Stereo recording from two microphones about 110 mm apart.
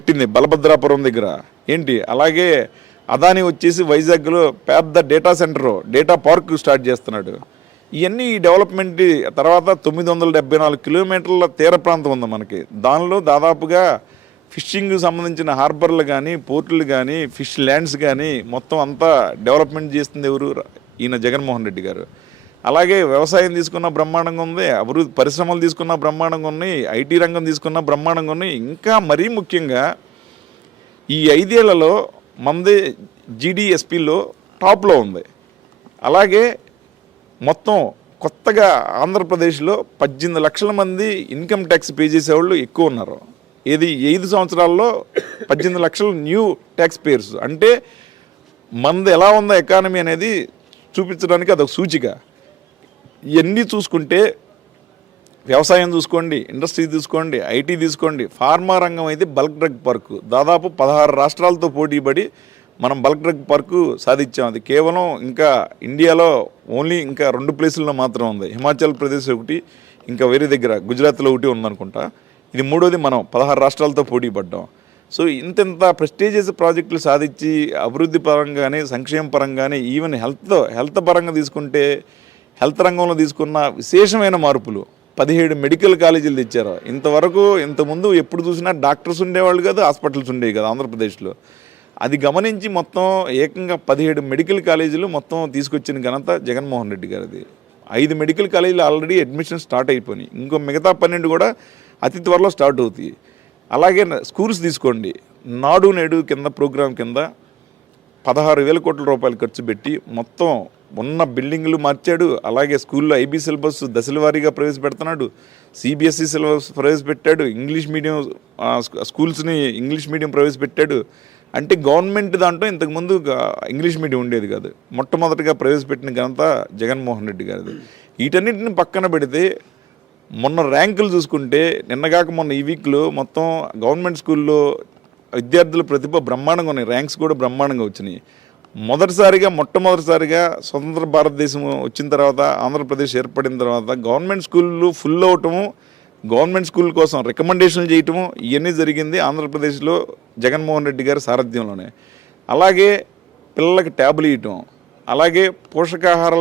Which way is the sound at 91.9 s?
15° right (ahead or behind).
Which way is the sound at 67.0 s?
25° right (ahead or behind).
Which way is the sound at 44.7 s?
45° right (ahead or behind).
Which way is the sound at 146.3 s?
35° right (ahead or behind).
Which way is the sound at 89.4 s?
30° right (ahead or behind).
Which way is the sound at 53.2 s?
25° right (ahead or behind).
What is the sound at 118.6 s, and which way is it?
A man's voice, 20° right (ahead or behind).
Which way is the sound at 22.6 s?
20° right (ahead or behind).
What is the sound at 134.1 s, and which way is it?
A man's voice, 30° right (ahead or behind).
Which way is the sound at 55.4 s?
25° right (ahead or behind).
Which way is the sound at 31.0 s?
40° right (ahead or behind).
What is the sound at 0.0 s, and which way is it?
A man's voice, 45° right (ahead or behind).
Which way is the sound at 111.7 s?
25° right (ahead or behind).